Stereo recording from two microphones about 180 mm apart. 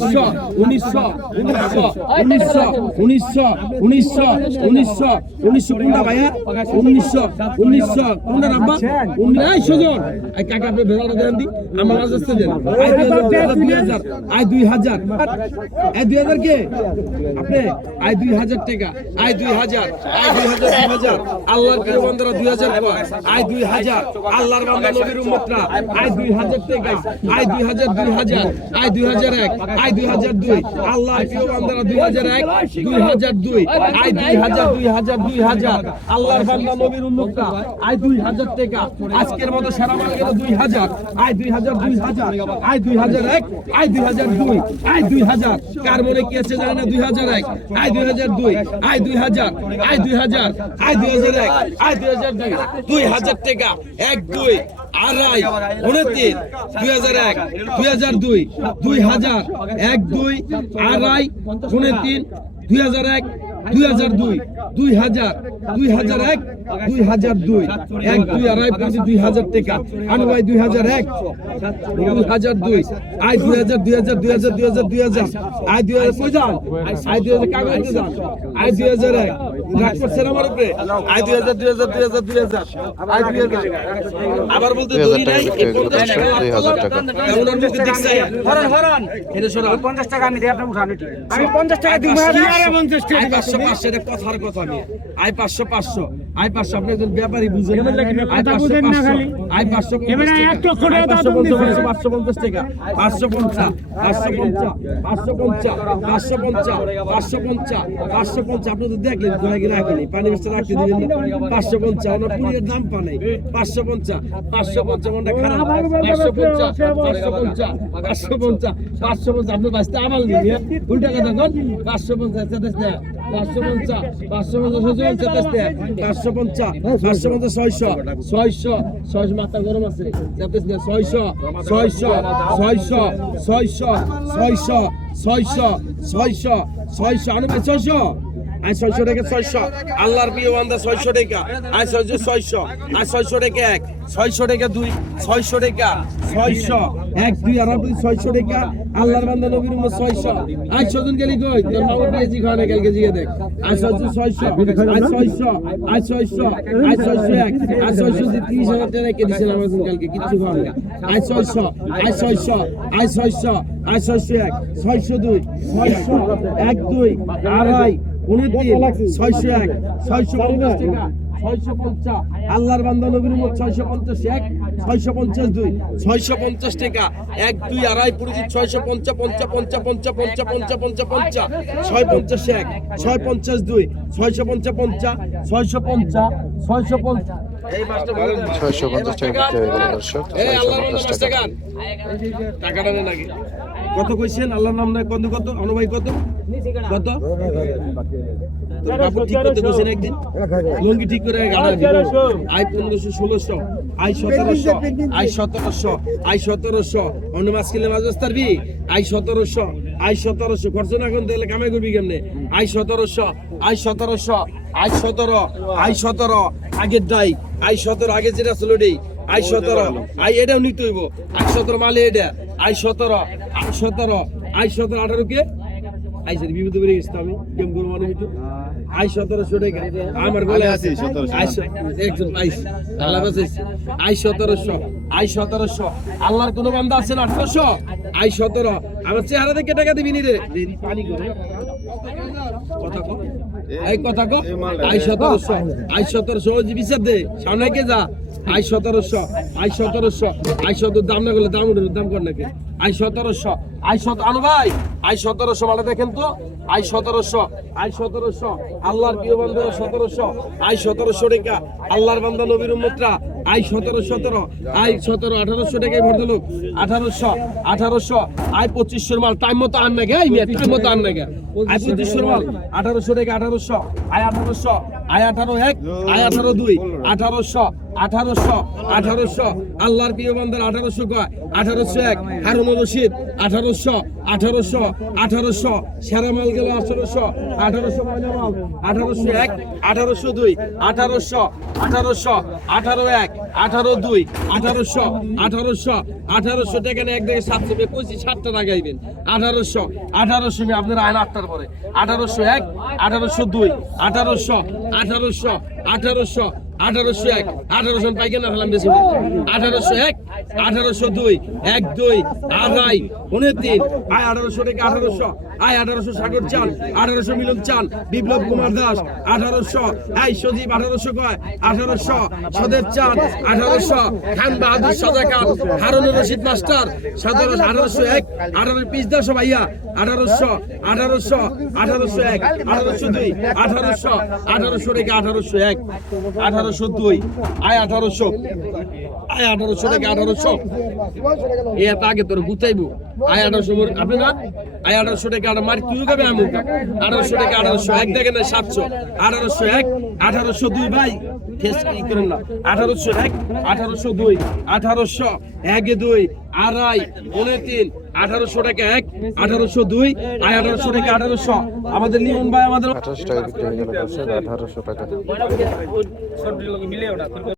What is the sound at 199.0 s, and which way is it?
Speech, 50° right (ahead or behind).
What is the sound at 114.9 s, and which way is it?
Speech, 65° right (ahead or behind).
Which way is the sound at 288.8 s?
50° right (ahead or behind).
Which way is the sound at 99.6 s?
55° right (ahead or behind).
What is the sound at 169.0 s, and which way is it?
A man's voice, 50° right (ahead or behind).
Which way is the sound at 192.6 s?
55° right (ahead or behind).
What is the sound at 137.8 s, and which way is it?
A man's voice, 60° right (ahead or behind).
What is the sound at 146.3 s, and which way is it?
A man's voice, 35° right (ahead or behind).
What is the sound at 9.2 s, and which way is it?
A man's voice, 70° right (ahead or behind).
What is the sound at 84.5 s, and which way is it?
Speech, 35° right (ahead or behind).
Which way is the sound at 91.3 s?
50° right (ahead or behind).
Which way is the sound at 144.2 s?
30° right (ahead or behind).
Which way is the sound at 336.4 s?
30° right (ahead or behind).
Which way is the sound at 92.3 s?
85° right.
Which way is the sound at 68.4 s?
70° right (ahead or behind).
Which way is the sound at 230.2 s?
60° right (ahead or behind).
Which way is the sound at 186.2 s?
25° right (ahead or behind).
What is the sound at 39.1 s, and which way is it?
Speech, 50° right (ahead or behind).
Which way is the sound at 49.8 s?
70° right (ahead or behind).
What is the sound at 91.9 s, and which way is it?
A man's voice, 55° right (ahead or behind).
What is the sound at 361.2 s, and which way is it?
A man's voice, 30° right (ahead or behind).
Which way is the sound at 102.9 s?
40° right (ahead or behind).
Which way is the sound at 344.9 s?
55° right (ahead or behind).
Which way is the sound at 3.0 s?
50° right (ahead or behind).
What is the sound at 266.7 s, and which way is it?
A man's voice, 35° right (ahead or behind).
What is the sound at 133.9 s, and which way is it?
Speech, 20° right (ahead or behind).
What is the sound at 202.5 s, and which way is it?
Speech, 50° right (ahead or behind).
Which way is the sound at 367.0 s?
90° right.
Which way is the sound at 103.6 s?
50° right (ahead or behind).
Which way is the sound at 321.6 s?
50° right (ahead or behind).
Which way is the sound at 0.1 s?
65° right (ahead or behind).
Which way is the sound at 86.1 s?
60° right (ahead or behind).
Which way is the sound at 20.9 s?
45° right (ahead or behind).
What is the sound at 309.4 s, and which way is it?
A man's voice, 60° right (ahead or behind).